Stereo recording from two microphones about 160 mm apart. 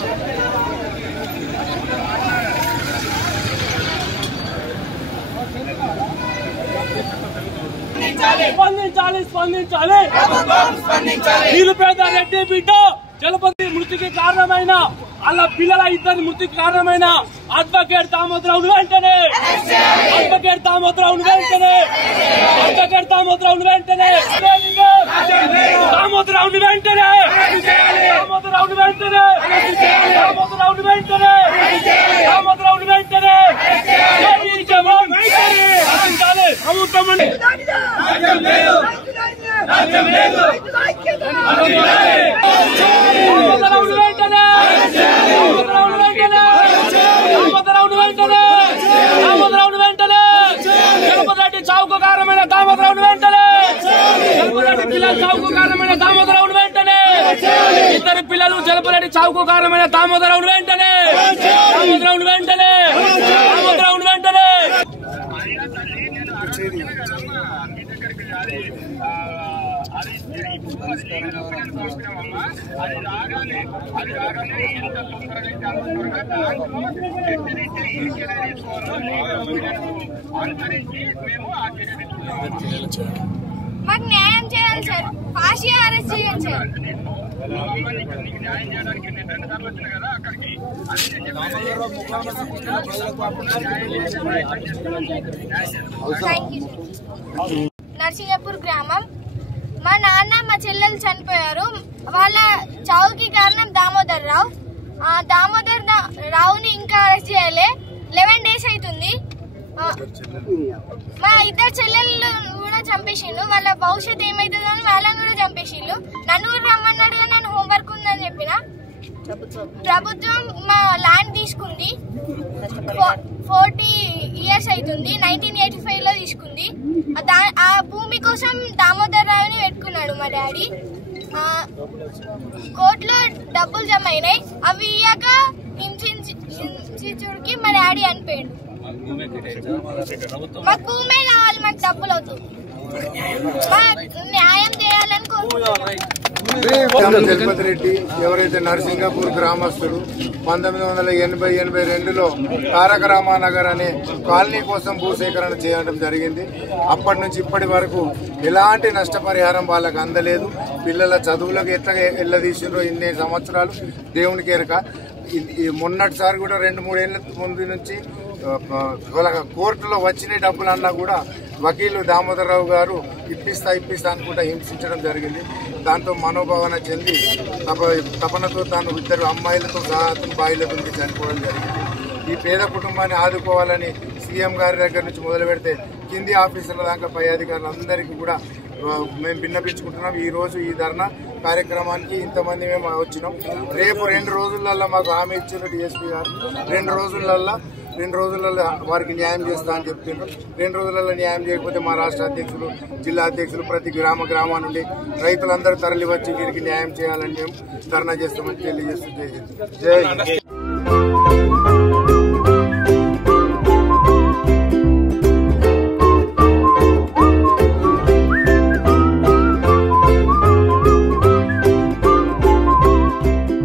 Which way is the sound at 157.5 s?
30° right (ahead or behind).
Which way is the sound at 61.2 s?
55° right (ahead or behind).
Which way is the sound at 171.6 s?
30° right (ahead or behind).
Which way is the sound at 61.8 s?
30° right (ahead or behind).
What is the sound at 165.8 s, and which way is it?
A man's voice, 35° right (ahead or behind).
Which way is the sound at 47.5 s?
30° right (ahead or behind).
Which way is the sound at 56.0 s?
30° right (ahead or behind).